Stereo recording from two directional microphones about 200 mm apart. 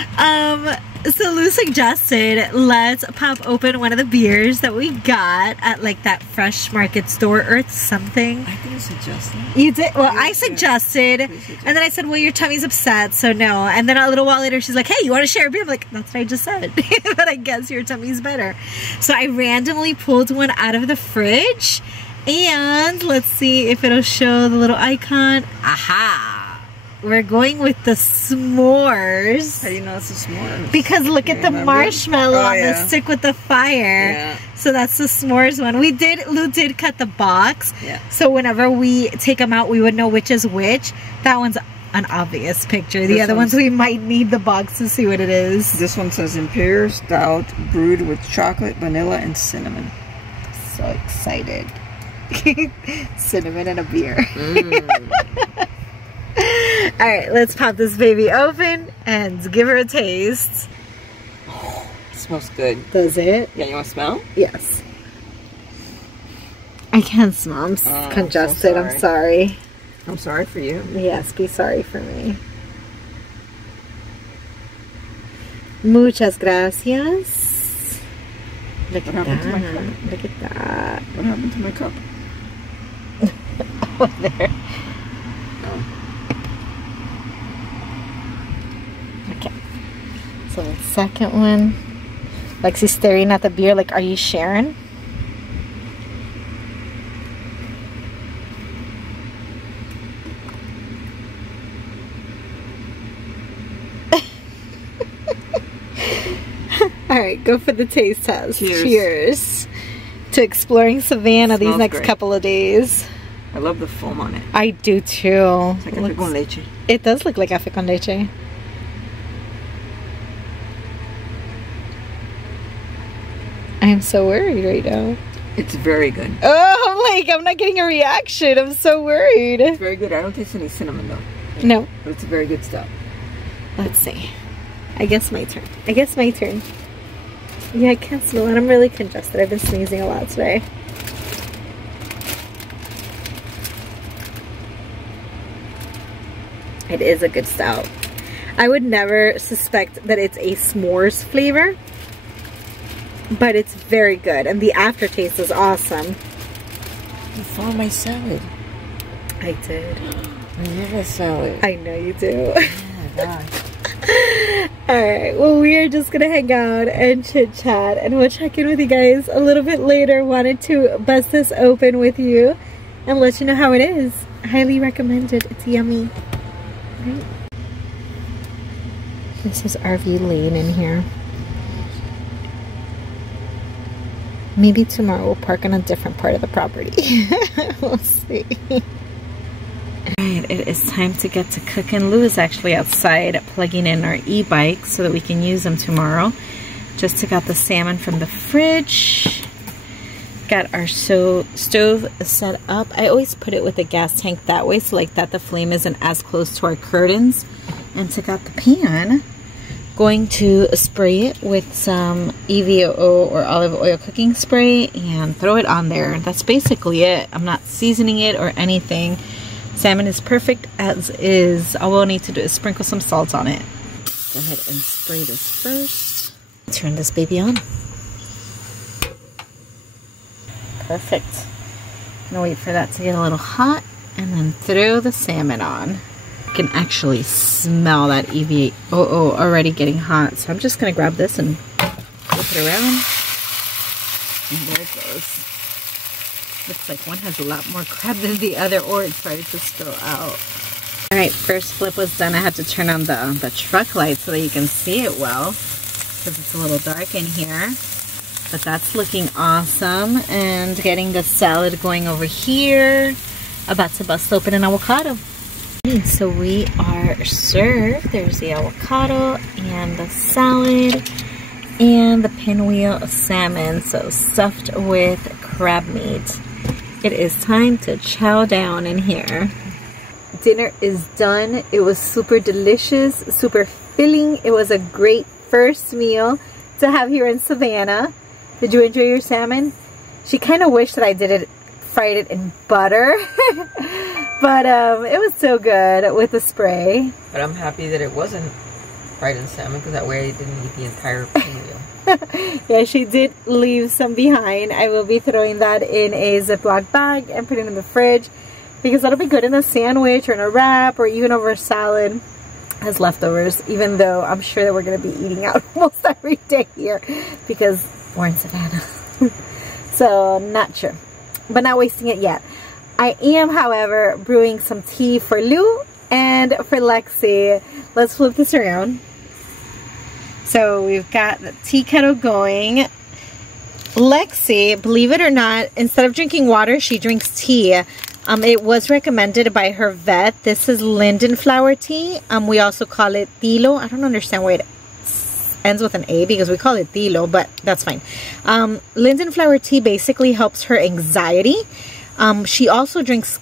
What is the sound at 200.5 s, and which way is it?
Speech, 5° left (ahead or behind).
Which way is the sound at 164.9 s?
10° right (ahead or behind).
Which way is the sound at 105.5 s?
5° left (ahead or behind).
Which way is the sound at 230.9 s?
Centre (ahead or behind).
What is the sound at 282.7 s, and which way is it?
Speech, 15° left (ahead or behind).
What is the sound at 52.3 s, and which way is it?
Speech, centre (ahead or behind).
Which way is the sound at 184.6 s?
15° left (ahead or behind).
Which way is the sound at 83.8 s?
5° left (ahead or behind).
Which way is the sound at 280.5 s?
15° left (ahead or behind).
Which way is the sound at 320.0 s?
10° left (ahead or behind).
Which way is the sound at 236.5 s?
Centre (ahead or behind).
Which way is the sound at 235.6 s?
Centre (ahead or behind).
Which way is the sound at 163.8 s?
10° right (ahead or behind).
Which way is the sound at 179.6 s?
15° left (ahead or behind).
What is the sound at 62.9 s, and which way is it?
Speech, 30° left (ahead or behind).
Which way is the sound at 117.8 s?
Centre (ahead or behind).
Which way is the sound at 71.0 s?
5° left (ahead or behind).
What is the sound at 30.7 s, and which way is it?
Speech, 5° right (ahead or behind).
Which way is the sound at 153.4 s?
10° right (ahead or behind).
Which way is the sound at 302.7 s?
30° left (ahead or behind).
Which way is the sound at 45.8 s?
10° right (ahead or behind).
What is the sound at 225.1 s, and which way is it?
Speech, centre (ahead or behind).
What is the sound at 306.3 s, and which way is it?
A woman's voice, 15° left (ahead or behind).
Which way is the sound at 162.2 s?
10° right (ahead or behind).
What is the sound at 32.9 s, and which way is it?
Speech, 5° left (ahead or behind).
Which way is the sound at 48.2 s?
20° right (ahead or behind).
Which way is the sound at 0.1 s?
Centre (ahead or behind).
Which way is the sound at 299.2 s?
Centre (ahead or behind).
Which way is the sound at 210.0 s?
Centre (ahead or behind).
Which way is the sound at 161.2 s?
25° right (ahead or behind).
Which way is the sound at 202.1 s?
20° left (ahead or behind).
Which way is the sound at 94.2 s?
Centre (ahead or behind).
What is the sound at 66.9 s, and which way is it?
Speech, centre (ahead or behind).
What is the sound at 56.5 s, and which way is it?
Speech, 5° left (ahead or behind).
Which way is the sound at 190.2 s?
5° left (ahead or behind).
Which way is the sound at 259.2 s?
Centre (ahead or behind).